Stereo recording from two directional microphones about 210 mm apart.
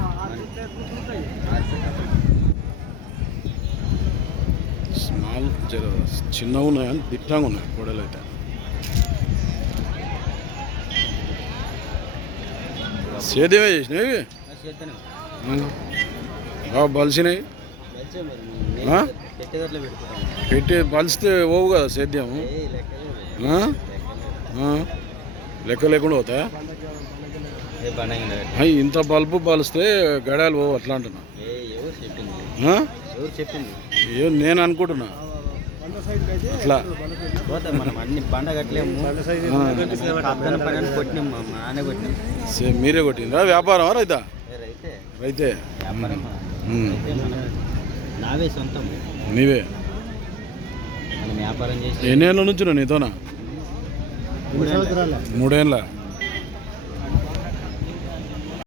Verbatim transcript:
Small జర చిన్నగా ఉన్నాయి కానీ దిట్టంగా ఉన్నాయి పొడలు అయితే. సేద్యమే చేసినాయి బలిసినాయి. పెట్టి బలిస్తే పోవు కదా సేద్యము, లెక్క లేకుండా పోతాయా? ఇంత బల్బు బలిస్తే గడాలు పోవు అట్లా అంటున్నా. ఏ నేను అనుకుంటున్నా అట్లా మీరే కొట్టిందా? వ్యాపారం రైతా? రైతే. నావే సొంతం. నీవే వ్యాపారం చేసి ఎన్నేళ్ళ నుంచి నీతోనా? మూడేళ్ళ.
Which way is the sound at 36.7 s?
30° right (ahead or behind).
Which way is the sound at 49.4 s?
10° right (ahead or behind).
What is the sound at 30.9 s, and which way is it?
Speech, 20° right (ahead or behind).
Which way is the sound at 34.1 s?
5° right (ahead or behind).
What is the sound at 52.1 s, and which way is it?
Speech, centre (ahead or behind).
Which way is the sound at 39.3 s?
50° right (ahead or behind).